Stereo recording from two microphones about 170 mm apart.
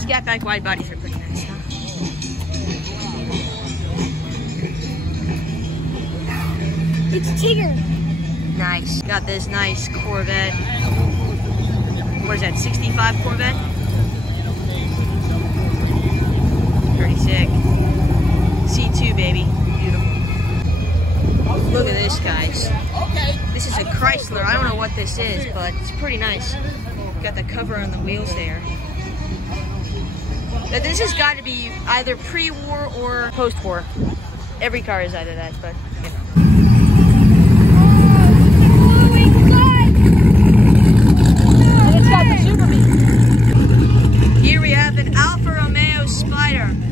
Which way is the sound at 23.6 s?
15° right (ahead or behind).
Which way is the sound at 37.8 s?
60° right (ahead or behind).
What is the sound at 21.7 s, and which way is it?
Speech, 20° right (ahead or behind).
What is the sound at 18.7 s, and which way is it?
Vehicle, 20° right (ahead or behind).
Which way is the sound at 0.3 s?
10° right (ahead or behind).